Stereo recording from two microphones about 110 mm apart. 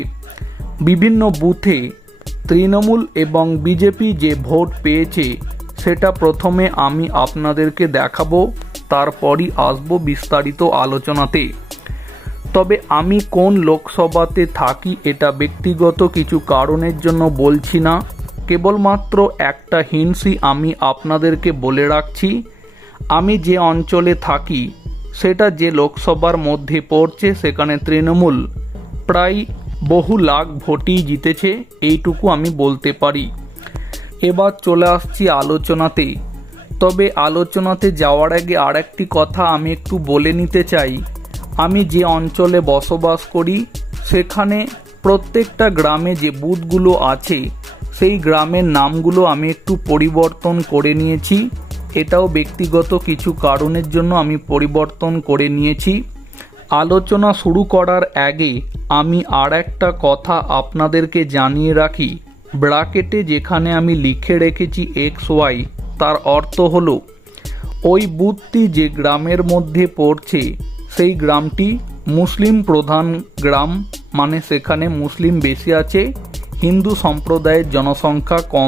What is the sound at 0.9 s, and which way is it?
Speech, 30° right (ahead or behind).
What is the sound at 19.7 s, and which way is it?
Speech, 30° right (ahead or behind).